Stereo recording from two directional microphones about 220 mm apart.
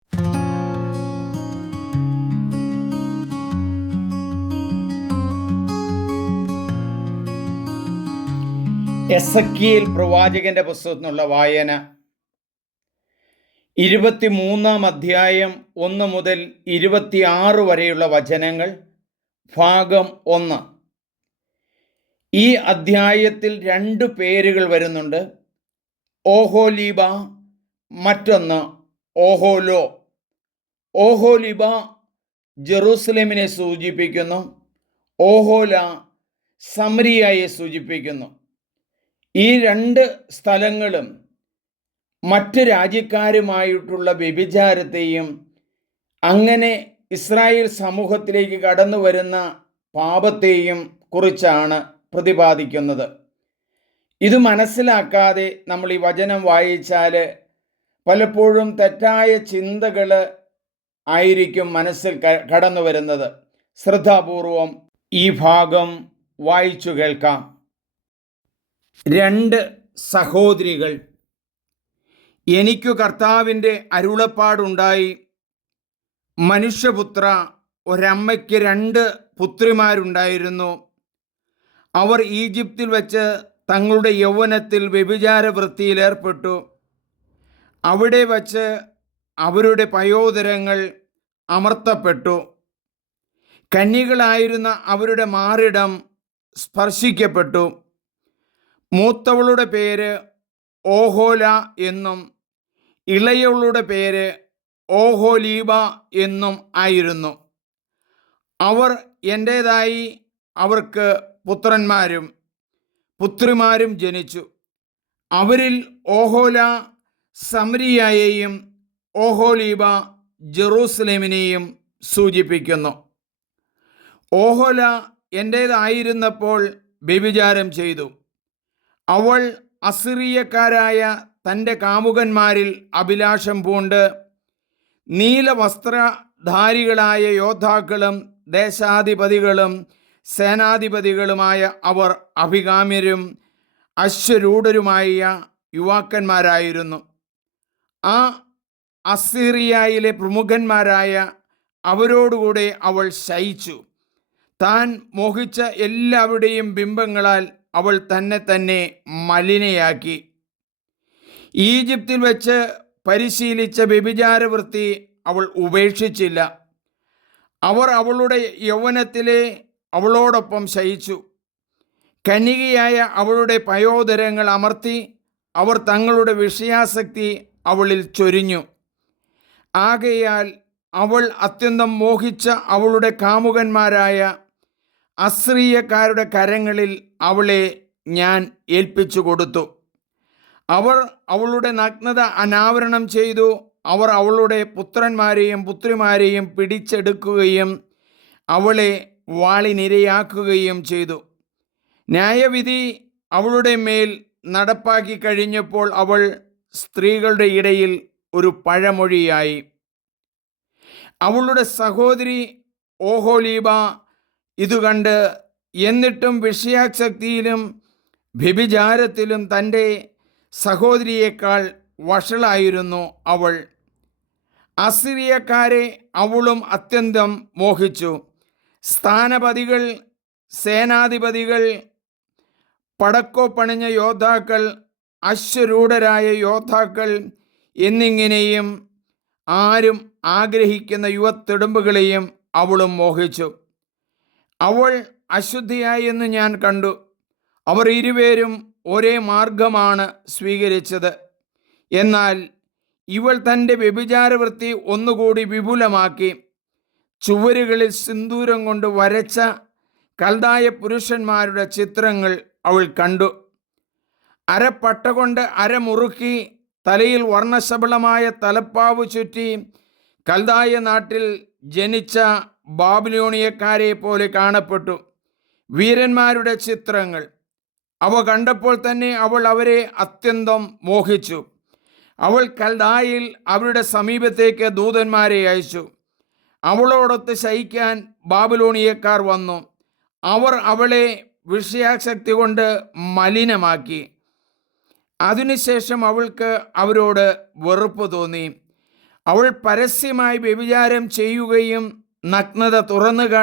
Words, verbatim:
Ezekiel പ്രവാചകന്റെ പുസ്തകത്തിനുള്ള വായന ഇരുപത്തിമൂന്നാം അധ്യായം ഒന്ന് മുതൽ ഇരുപത്തിയാറ് വരെയുള്ള വചനങ്ങൾ, ഭാഗം ഒന്ന്. ഈ അധ്യായത്തിൽ രണ്ട് പേരുകൾ വരുന്നുണ്ട്. ഓഹോലീബ, മറ്റൊന്ന് ഓഹോലോ. ഓഹോലീബ ജെറൂസലേമിനെ സൂചിപ്പിക്കുന്നു. ഓഹോല സമരിയയെ സൂചിപ്പിക്കുന്നു. ഈ രണ്ട് സ്ഥലങ്ങളും മറ്റ് രാജ്യക്കാരുമായിട്ടുള്ള വ്യഭിചാരത്തെയും അങ്ങനെ ഇസ്രായേൽ സമൂഹത്തിലേക്ക് കടന്നു വരുന്ന പാപത്തെയും കുറിച്ചാണ് പ്രതിപാദിക്കുന്നത്. ഇത് മനസ്സിലാക്കാതെ നമ്മൾ ഈ വചനം വായിച്ചാൽ പലപ്പോഴും തെറ്റായ ചിന്തകൾ ആയിരിക്കും മനസ്സിൽ കടന്നു വരുന്നത്. ശ്രദ്ധാപൂർവം ഈ ഭാഗം വായിച്ചു കേൾക്കാം. രണ്ട് സഹോദരികൾ. എനിക്കു കർത്താവിൻ്റെ അരുളപ്പാടുണ്ടായി, മനുഷ്യപുത്ര, ഒരമ്മയ്ക്ക് രണ്ട് പുത്രിമാരുണ്ടായിരുന്നു. അവർ ഈജിപ്തിൽ വെച്ച് തങ്ങളുടെ യൗവനത്തിൽ വ്യഭിചാര വൃത്തിയിലേർപ്പെട്ടു. അവിടെ വച്ച് അവരുടെ പയോദരങ്ങൾ അമർത്തപ്പെട്ടു. കന്യകളായിരുന്ന അവരുടെ മാറിടം സ്പർശിക്കപ്പെട്ടു. മൂത്തവളുടെ പേര് ഓഹോല എന്നും ഇളയവളുടെ പേര് ഓഹോലീബ എന്നും ആയിരുന്നു. അവർ എൻ്റേതായി അവർക്ക് പുത്രന്മാരും പുത്രിമാരും ജനിച്ചു. അവരിൽ ഓഹോല സമരിയയെയും ഓഹോലീബ ജെറൂസലേമിനെയും സൂചിപ്പിക്കുന്നു. ഓഹോല എൻ്റേതായിരുന്നപ്പോൾ വ്യഭിചാരം ചെയ്തു. അവൾ അസിറിയക്കാരായ തൻ്റെ കാമുകന്മാരിൽ അഭിലാഷം പൂണ്ട് നീലവസ്ത്രധാരികളായ യോദ്ധാക്കളും ദേശാധിപതികളും സേനാധിപതികളുമായ അവർ അഭികാമ്യരും അശ്വരൂഢരുമായ യുവാക്കന്മാരായിരുന്നു. ആ അസിറിയയിലെ പ്രമുഖന്മാരായ അവരോടുകൂടെ അവൾ ശയിച്ചു. താൻ മോഹിച്ച എല്ലാവരുടെയും ബിംബങ്ങളാൽ അവൾ തന്നെ തന്നെ മലിനയാക്കി. ഈജിപ്തിൽ വെച്ച് പരിശീലിച്ച വ്യഭിചാരവൃത്തി അവൾ ഉപേക്ഷിച്ചില്ല. അവർ അവളുടെ യൗവനത്തിലെ അവളോടൊപ്പം ശയിച്ചു. കന്യകയായ അവളുടെ പയോദരങ്ങൾ അമർത്തി അവർ തങ്ങളുടെ വിഷയാസക്തി അവളിൽ ചൊരിഞ്ഞു. ആകയാൽ അവൾ അത്യന്തം മോഹിച്ച അവളുടെ കാമുകന്മാരായ അസ്രീയക്കാരുടെ കരങ്ങളിൽ അവളെ ഞാൻ ഏൽപ്പിച്ചു കൊടുത്തു. അവർ അവളുടെ നഗ്നത അനാവരണം ചെയ്തു. അവർ അവളുടെ പുത്രന്മാരെയും പുത്രിമാരെയും പിടിച്ചെടുക്കുകയും അവളെ വാളിനിരയാക്കുകയും ചെയ്തു. ന്യായവിധി അവളുടെ മേൽ നടപ്പാക്കി കഴിഞ്ഞപ്പോൾ അവൾ സ്ത്രീകളുടെ ഇടയിൽ ഒരു പഴമൊഴിയായി. അവളുടെ സഹോദരി ഓഹോലീബ ഇതുകണ്ട് എന്നിട്ടും വിഷയാസക്തിയിലും വ്യഭിചാരത്തിലും തൻ്റെ സഹോദരിയേക്കാൾ വഷളായിരുന്നു അവൾ. അസിറിയക്കാരെ അവളും അത്യന്തം മോഹിച്ചു. സ്ഥാനപതികൾ, സേനാധിപതികൾ, പടക്കോ പണിഞ്ഞ യോദ്ധാക്കൾ, അശ്വരൂഢരായ യോദ്ധാക്കൾ എന്നിങ്ങനെയും ആരും ആഗ്രഹിക്കുന്ന യുവത്തെടുമ്പുകളെയും അവളും മോഹിച്ചു. അവൾ അശുദ്ധിയായി എന്ന് ഞാൻ കണ്ടു. അവർ ഇരുവരും ഒരേ മാർഗമാണ് സ്വീകരിച്ചത്. എന്നാൽ ഇവൾ തൻ്റെ വ്യഭിചാരവൃത്തി ഒന്നുകൂടി വിപുലമാക്കി. ചുവരുകളിൽ സിന്ദൂരം കൊണ്ട് വരച്ച കൽദായ പുരുഷന്മാരുടെ ചിത്രങ്ങൾ അവൾ കണ്ടു. അരപ്പട്ട കൊണ്ട് അരമുറുക്കി തലയിൽ വർണ്ണശബളമായ തലപ്പാവ് ചുറ്റി കൽദായ നാട്ടിൽ ജനിച്ച ബാബിലോണിയക്കാരെ പോലെ കാണപ്പെട്ടു. വീരന്മാരുടെ ചിത്രങ്ങൾ അവ കണ്ടപ്പോൾ തന്നെ അവൾ അവരെ അത്യന്തം മോഹിച്ചു. അവൾ കൽദായിൽ അവരുടെ സമീപത്തേക്ക് ദൂതന്മാരെ അയച്ചു. അവളോടൊത്ത് ശയിക്കാൻ ബാബിലോണിയക്കാർ വന്നു. അവർ അവളെ വിഷയാസക്തി കൊണ്ട് മലിനമാക്കി. അതിനുശേഷം അവൾക്ക് അവരോട് വെറുപ്പ് തോന്നി. അവൾ പരസ്യമായി വ്യഭിചാരം ചെയ്യുകയും നഗ്നത തുറന്നു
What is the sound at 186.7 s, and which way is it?
Speech, 50° right (ahead or behind).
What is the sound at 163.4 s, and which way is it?
Speech, 50° right (ahead or behind).